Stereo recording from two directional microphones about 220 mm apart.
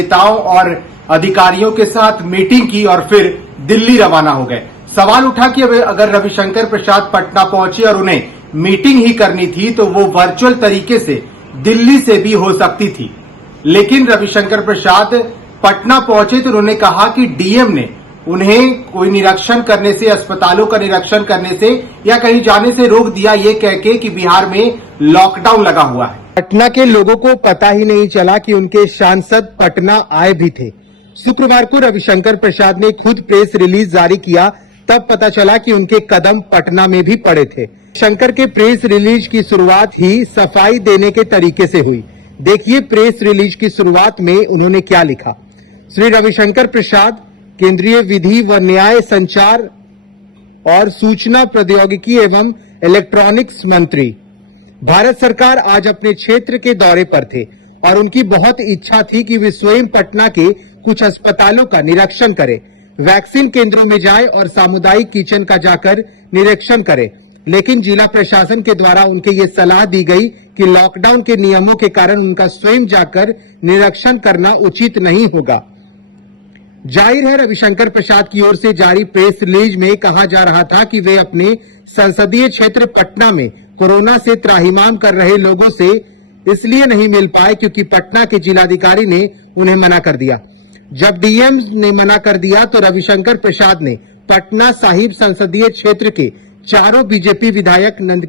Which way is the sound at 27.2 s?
35° left (ahead or behind).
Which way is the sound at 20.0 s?
10° right (ahead or behind).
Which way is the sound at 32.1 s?
50° left (ahead or behind).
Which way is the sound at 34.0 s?
50° left (ahead or behind).